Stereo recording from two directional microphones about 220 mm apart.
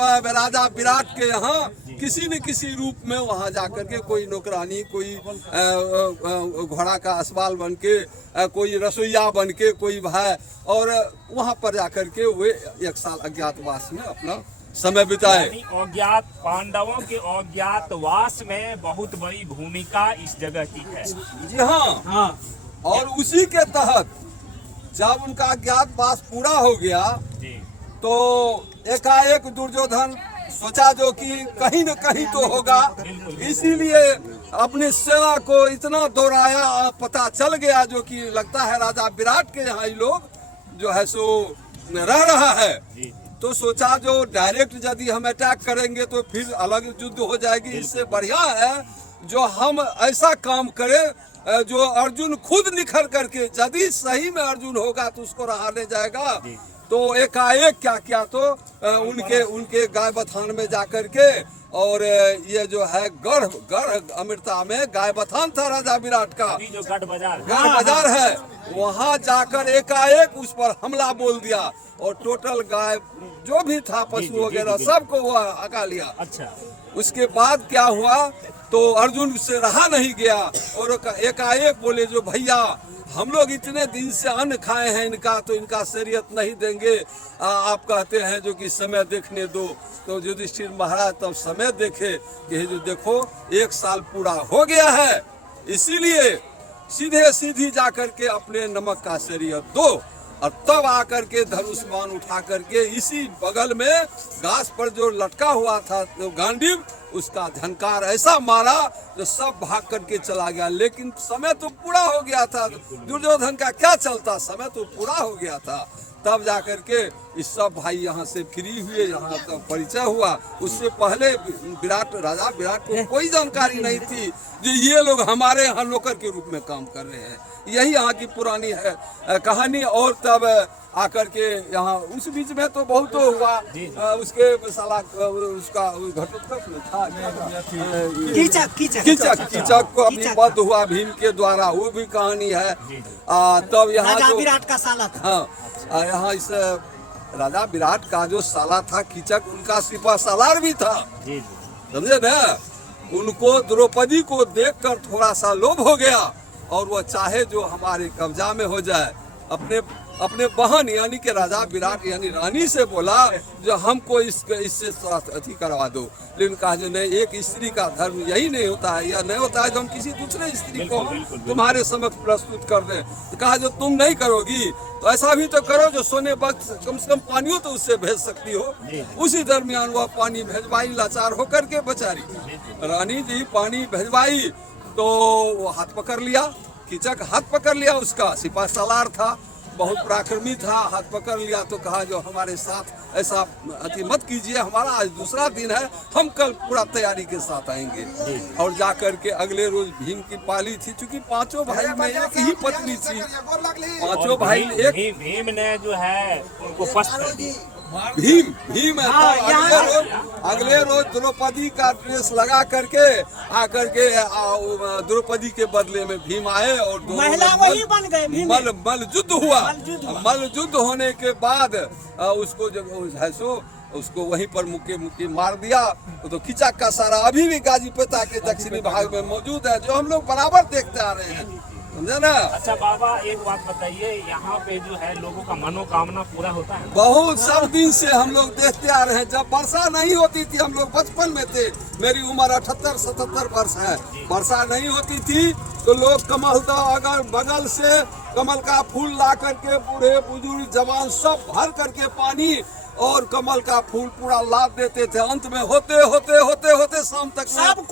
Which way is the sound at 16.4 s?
10° right (ahead or behind).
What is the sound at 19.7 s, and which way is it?
Speech, 10° right (ahead or behind).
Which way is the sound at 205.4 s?
30° right (ahead or behind).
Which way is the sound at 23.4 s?
15° left (ahead or behind).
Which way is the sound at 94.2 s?
Centre (ahead or behind).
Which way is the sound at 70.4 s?
5° left (ahead or behind).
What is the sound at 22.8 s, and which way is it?
Speech, 15° left (ahead or behind).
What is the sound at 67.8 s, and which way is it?
Speech, centre (ahead or behind).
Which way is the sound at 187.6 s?
5° left (ahead or behind).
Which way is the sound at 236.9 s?
15° left (ahead or behind).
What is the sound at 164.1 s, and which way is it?
A man's voice, 5° left (ahead or behind).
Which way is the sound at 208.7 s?
15° left (ahead or behind).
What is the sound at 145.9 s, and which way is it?
Speech, centre (ahead or behind).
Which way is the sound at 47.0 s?
Centre (ahead or behind).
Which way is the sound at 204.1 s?
5° right (ahead or behind).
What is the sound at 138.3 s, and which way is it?
Speech, 35° left (ahead or behind).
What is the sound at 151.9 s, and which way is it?
Speech, 5° left (ahead or behind).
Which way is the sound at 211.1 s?
15° left (ahead or behind).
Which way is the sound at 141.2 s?
5° left (ahead or behind).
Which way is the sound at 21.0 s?
10° left (ahead or behind).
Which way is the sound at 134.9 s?
Centre (ahead or behind).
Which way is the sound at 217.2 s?
30° left (ahead or behind).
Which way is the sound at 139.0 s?
5° left (ahead or behind).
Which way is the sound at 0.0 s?
5° left (ahead or behind).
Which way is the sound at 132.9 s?
5° left (ahead or behind).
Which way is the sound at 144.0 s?
35° left (ahead or behind).